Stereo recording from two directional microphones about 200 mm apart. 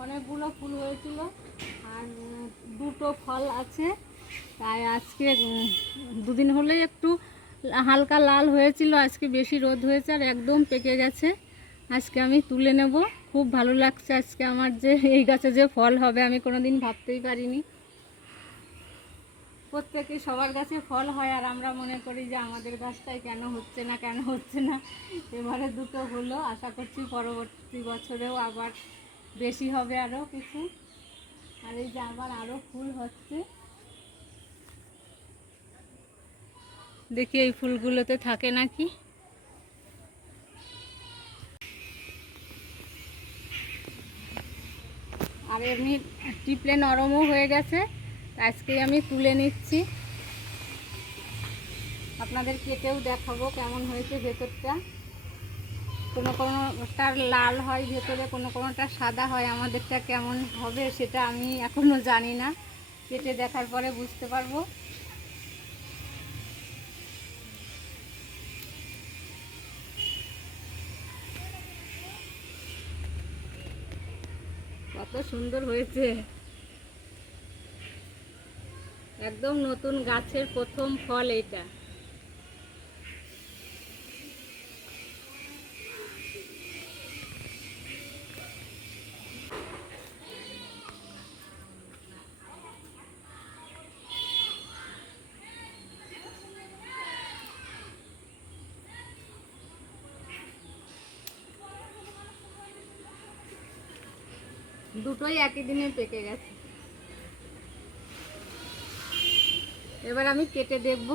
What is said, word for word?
অনেকগুলো ফুল হয়েছিল আর দুটো ফল আছে, তাই আজকে দুদিন হলে একটু হালকা লাল হয়েছিল, আজকে বেশি রোদ হয়েছে আর একদম পেকে গেছে। আজকে আমি তুলে নেব, খুব ভালো লাগছে আজকে আমার যে এই গাছে যে ফল হবে আমি কোনোদিন ভাবতেই পারিনি। প্রত্যেকে সবার গাছে ফল হয় আর আমরা মনে করি যে আমাদের গাছটাই কেন হচ্ছে না কেন হচ্ছে না এবারে দুটো হলো, আশা করছি পরবর্তী বছরেও আবার বেশি হবে আরও কিছু। আর এই যে আবার আরও ফুল হচ্ছে, দেখি এই ফুলগুলোতে থাকে নাকি। আর এমনি টিপলে নরমও হয়ে গেছে, আজকে আমি তুলে নিচ্ছি, আপনাদের কেটেও দেখাবো কেমন হয়েছে ভেতরটা। কোনো কোনোটার লাল হয় ভেতরে, কোনো কোনোটা সাদা হয়, আমাদেরটা কেমন হবে সেটা আমি এখনও জানি না, কেটে দেখার পরে বুঝতে পারবো। কত সুন্দর হয়েছে, একদম নতুন গাছের প্রথম ফল এইটা। দুটোই একই দিনে পেকে গেছে, এবার আমি কেটে দেখব।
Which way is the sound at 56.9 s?
15° left (ahead or behind).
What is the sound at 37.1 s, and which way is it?
Speech, 30° left (ahead or behind).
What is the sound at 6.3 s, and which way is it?
A woman's voice, 65° left (ahead or behind).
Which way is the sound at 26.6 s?
35° left (ahead or behind).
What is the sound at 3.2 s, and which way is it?
A woman's voice, 25° left (ahead or behind).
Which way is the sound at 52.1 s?
20° left (ahead or behind).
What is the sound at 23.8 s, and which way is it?
Speech, 35° left (ahead or behind).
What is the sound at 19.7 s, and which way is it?
Speech, 30° left (ahead or behind).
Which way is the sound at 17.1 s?
50° left (ahead or behind).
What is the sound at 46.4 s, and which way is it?
A woman's voice, 50° left (ahead or behind).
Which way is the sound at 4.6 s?
45° left (ahead or behind).